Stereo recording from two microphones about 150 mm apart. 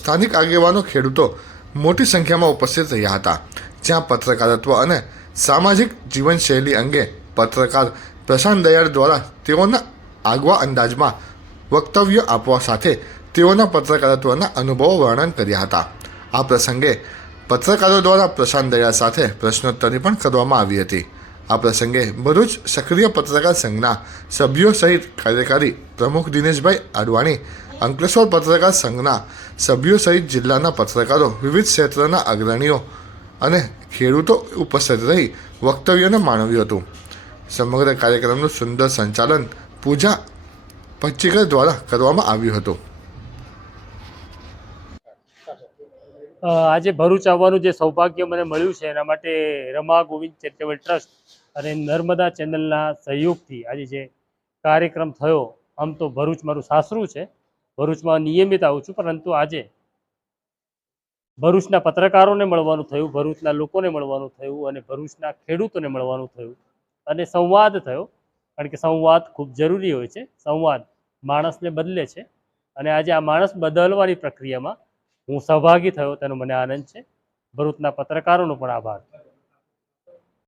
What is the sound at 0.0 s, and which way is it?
Speech, 20° right (ahead or behind).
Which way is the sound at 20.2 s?
20° right (ahead or behind).